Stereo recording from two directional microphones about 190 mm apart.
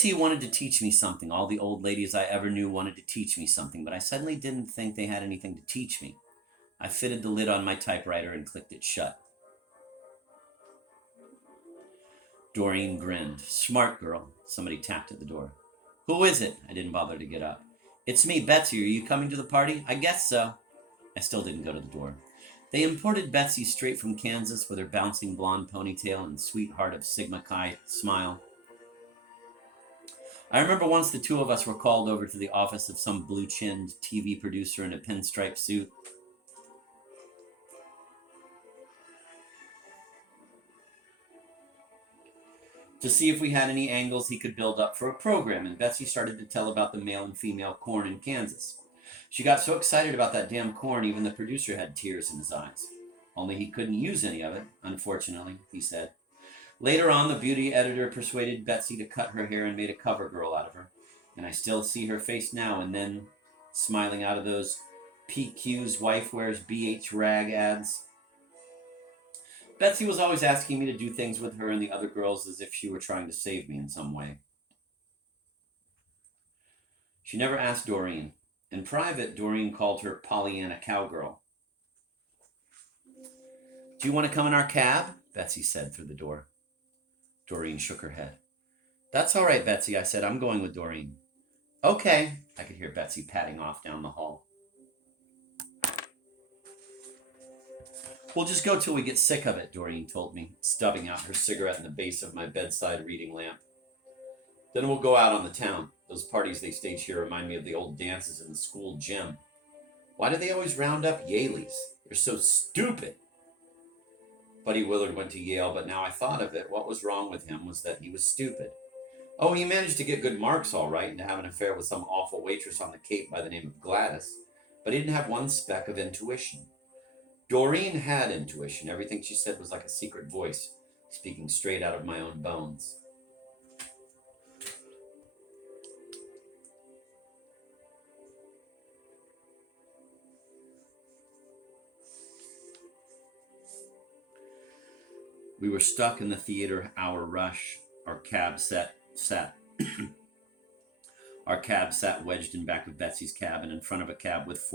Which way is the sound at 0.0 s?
50° right (ahead or behind).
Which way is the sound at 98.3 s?
55° right (ahead or behind).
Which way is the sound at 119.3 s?
45° right (ahead or behind).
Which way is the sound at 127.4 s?
45° right (ahead or behind).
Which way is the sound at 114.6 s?
40° right (ahead or behind).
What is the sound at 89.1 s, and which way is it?
Speech, 45° right (ahead or behind).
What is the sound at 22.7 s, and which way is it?
Speech, 55° right (ahead or behind).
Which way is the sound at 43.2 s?
45° right (ahead or behind).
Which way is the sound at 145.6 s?
45° right (ahead or behind).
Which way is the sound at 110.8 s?
40° right (ahead or behind).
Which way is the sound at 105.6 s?
40° right (ahead or behind).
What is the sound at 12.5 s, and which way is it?
Speech, 50° right (ahead or behind).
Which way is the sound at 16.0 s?
55° right (ahead or behind).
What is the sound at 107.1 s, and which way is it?
Speech, 40° right (ahead or behind).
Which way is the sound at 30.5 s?
55° right (ahead or behind).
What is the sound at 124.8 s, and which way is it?
Speech, 45° right (ahead or behind).